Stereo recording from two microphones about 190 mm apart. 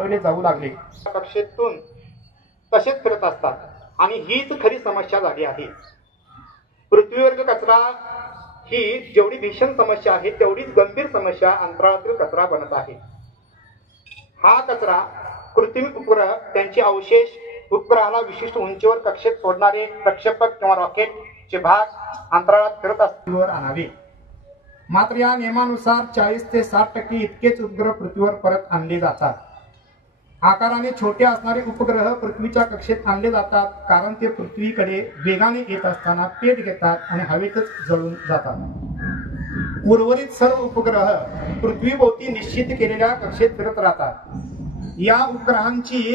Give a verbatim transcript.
जाऊ लागले. कक्षेतून तसेच फिरत असतात आणि हीच खरी समस्या झाली आहे. पृथ्वीवर कचरा ही जेवढी भीषण समस्या आहे तेवढीच गंभीर समस्या अंतराळातील कचरा बनत आहे. हा कचरा कृत्रिम उपग्रह त्यांचे अवशेष उपग्रहाला विशिष्ट उंचीवर कक्षेत सोडणारे प्रक्षेपक किंवा रॉकेटचे भाग अंतराळात फिरत असल्यावर आणावे. मात्र या नियमानुसार चाळीस ते साठ टक्के इतकेच उपग्रह पृथ्वीवर परत आणले जातात. आकाराने छोटे असणारे उपग्रह पृथ्वीच्या कक्षेत आणले जातात कारण ते पृथ्वीकडे वेगाने येत असताना पेट घेतात आणि हवेतच जळून जातात. उर्वरित सर्व उपग्रह पृथ्वीभोवती निश्चित केलेल्या कक्षेत फिरत राहतात. या उपग्रहांची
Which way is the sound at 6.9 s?
50° left (ahead or behind).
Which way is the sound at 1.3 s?
40° left (ahead or behind).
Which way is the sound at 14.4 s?
45° left (ahead or behind).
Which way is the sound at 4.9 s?
50° left (ahead or behind).